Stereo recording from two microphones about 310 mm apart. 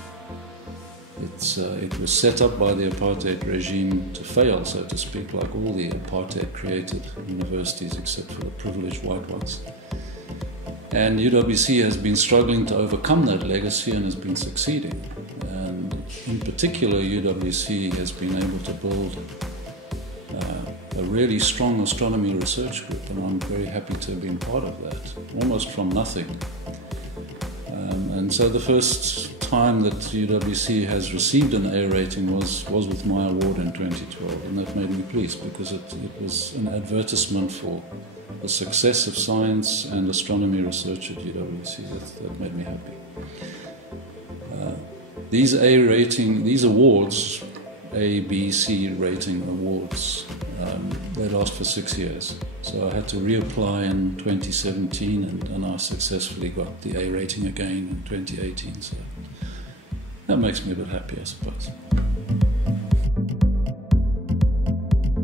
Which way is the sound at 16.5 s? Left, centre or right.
Right.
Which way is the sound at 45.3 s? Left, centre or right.
Right.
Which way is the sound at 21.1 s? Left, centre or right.
Right.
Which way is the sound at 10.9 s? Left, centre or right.
Right.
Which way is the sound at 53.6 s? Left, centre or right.
Right.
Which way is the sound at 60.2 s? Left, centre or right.
Right.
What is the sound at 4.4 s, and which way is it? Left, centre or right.
A man's voice, right.